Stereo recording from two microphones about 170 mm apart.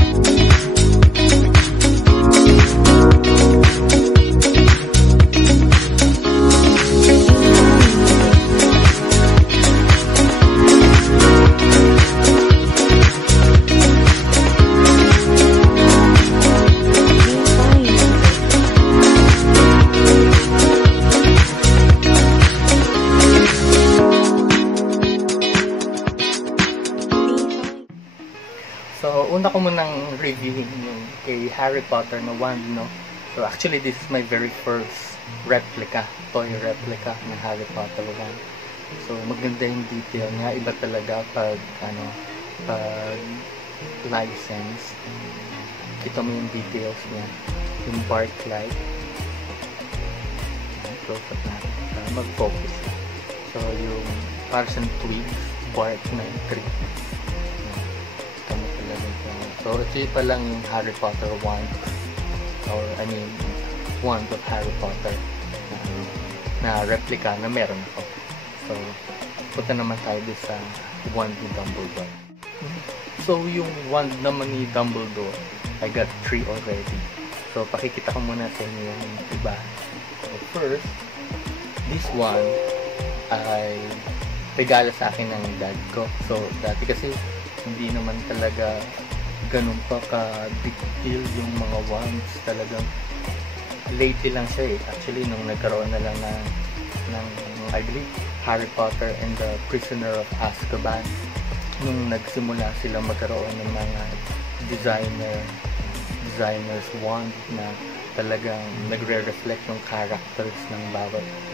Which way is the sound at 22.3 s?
Centre (ahead or behind).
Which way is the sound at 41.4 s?
20° left (ahead or behind).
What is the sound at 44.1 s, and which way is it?
Speech, 20° left (ahead or behind).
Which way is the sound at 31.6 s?
15° left (ahead or behind).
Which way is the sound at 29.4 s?
15° left (ahead or behind).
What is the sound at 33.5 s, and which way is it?
Speech, 20° left (ahead or behind).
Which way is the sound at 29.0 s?
15° left (ahead or behind).